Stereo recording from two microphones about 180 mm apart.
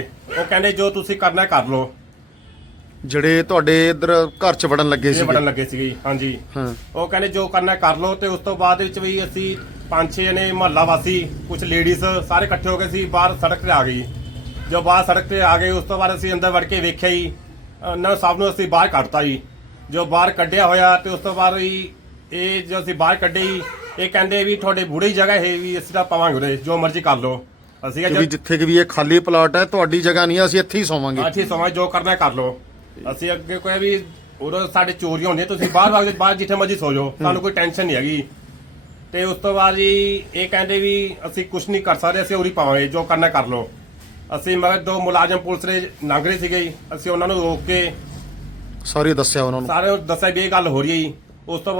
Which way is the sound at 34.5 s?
20° right (ahead or behind).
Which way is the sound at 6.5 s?
5° right (ahead or behind).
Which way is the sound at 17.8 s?
20° right (ahead or behind).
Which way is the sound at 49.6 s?
20° right (ahead or behind).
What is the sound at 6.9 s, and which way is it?
A man's voice, 15° right (ahead or behind).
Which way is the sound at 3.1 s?
5° right (ahead or behind).